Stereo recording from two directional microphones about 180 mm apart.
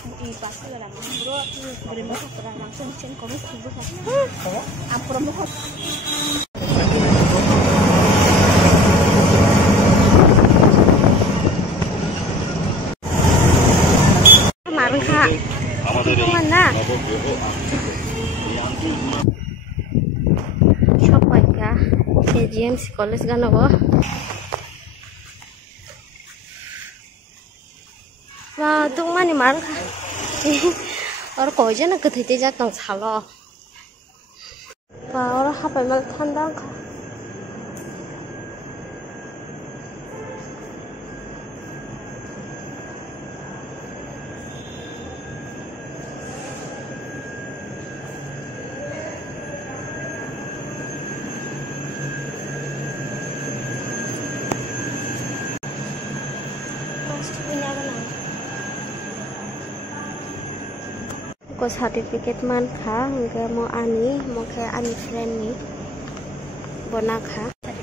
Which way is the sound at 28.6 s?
Centre (ahead or behind).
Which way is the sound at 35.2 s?
15° left (ahead or behind).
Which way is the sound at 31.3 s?
20° right (ahead or behind).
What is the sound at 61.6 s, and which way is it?
Speech, 10° left (ahead or behind).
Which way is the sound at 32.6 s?
5° right (ahead or behind).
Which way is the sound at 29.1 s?
10° left (ahead or behind).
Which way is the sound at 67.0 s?
10° left (ahead or behind).